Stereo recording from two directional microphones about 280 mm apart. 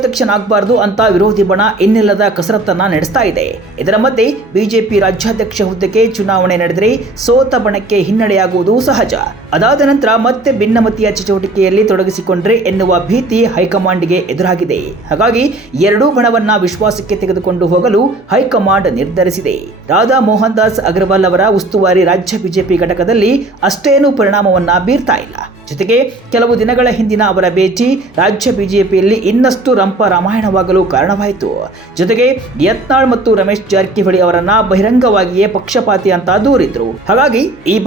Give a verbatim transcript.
ಅಧ್ಯಕ್ಷನಾಗಬಾರದು ಅಂತ ವಿರೋಧಿ ಬಣ ಇನ್ನಿಲ್ಲದ ಕಸರತ್ತನ್ನ ನಡೆಸ್ತಾ ಇದೆ. ಇದರ ಮಧ್ಯೆ ಬಿಜೆಪಿ ರಾಜ್ಯಾಧ್ಯಕ್ಷ ಹುದ್ದೆಗೆ ಚುನಾವಣೆ ನಡೆದರೆ ಸೋತ ಬಣಕ್ಕೆ ಹಿನ್ನಡೆಯಾಗುವುದು ಸಹಜ. ಅದಾದ ನಂತರ ಮತ್ತೆ ಭಿನ್ನಮತೀಯ ಚಟುವಟಿಕೆಯಲ್ಲಿ ತೊಡಗಿಸಿಕೊಂಡ್ರೆ ಎನ್ನುವ ಭೀತಿ ಹೈಕಮಾಂಡ್ಗೆ ಎದುರಾಗಿದೆ. ಹಾಗಾಗಿ ಎರಡೂ ಬಣವನ್ನ ವಿಶ್ವಾಸಕ್ಕೆ ತೆಗೆದುಕೊಂಡು ಹೋಗಲು ಹೈಕಮಾಂಡ್ ನಿರ್ಧರಿಸಿದೆ. ರಾಧಾ ಮೋಹನ್ ದಾಸ್ ಅಗರ್ವಾಲ್ ಅವರ ಉಸ್ತುವಾರಿ ರಾಜ್ಯ ಬಿಜೆಪಿ ಘಟಕದಲ್ಲಿ ಅಷ್ಟೇನೂ ಪರಿಣಾಮವನ್ನ ಬೀರ್ತಾ ಇಲ್ಲ. ಜೊತೆಗೆ ಕೆಲವು ದಿನಗಳ ಹಿಂದಿನ ಅವರ ಭೇಟಿ ರಾಜ್ಯ ಬಿಜೆಪಿಯಲ್ಲಿ ಇನ್ನಷ್ಟು ರಂಪ ರಾಮಾಯಣವಾಗಲು ಕಾರಣವಾಯಿತು. ಜೊತೆಗೆ ಯತ್ನಾಳ್ ಮತ್ತು ರಮೇಶ್ ಜಾರಕಿಹೊಳಿ ಅವರನ್ನ ಬಹಿರಂಗವಾಗಿಯೇ ಪಕ್ಷಪಾತಿ ಅಂತ ದೂರಿದ್ರು. ಹಾಗಾಗಿ ಈ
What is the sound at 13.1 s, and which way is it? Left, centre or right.
Speech, centre.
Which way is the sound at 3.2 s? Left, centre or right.
Right.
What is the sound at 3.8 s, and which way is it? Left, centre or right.
Speech, centre.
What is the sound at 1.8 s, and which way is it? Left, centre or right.
Speech, centre.